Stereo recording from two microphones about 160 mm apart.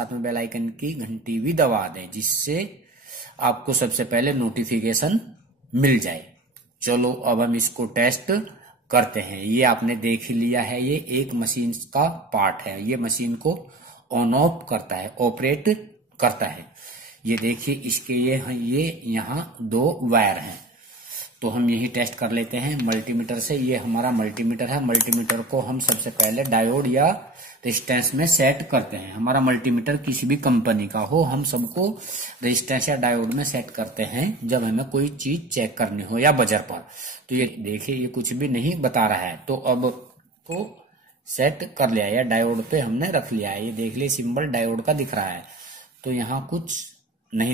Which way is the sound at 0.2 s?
65° right (ahead or behind).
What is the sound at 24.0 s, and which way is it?
Speech, 65° right (ahead or behind).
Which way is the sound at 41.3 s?
55° right (ahead or behind).